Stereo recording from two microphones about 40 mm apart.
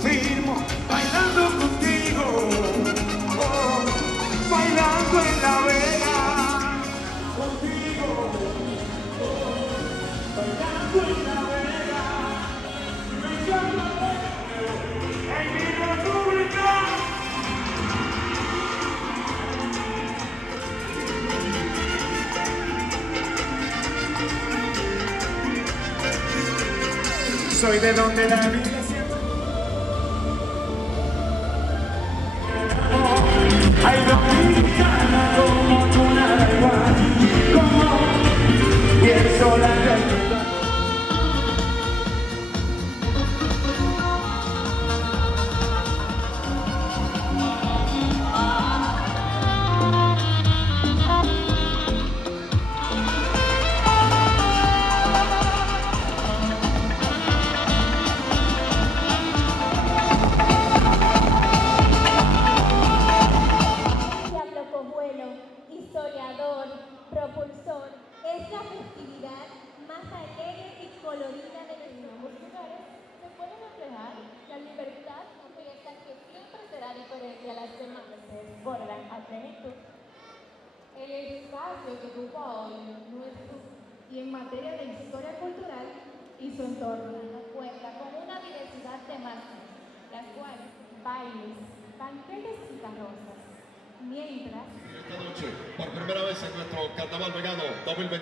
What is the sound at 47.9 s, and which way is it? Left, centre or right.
Music, left.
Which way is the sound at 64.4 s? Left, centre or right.
Centre.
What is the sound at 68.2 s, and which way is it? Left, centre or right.
Music, centre.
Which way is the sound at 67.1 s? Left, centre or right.
Left.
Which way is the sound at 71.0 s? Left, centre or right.
Left.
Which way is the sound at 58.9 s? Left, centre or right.
Left.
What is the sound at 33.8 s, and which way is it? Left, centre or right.
Music, right.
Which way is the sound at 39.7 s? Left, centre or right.
Centre.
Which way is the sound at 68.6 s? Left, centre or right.
Centre.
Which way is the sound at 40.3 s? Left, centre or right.
Left.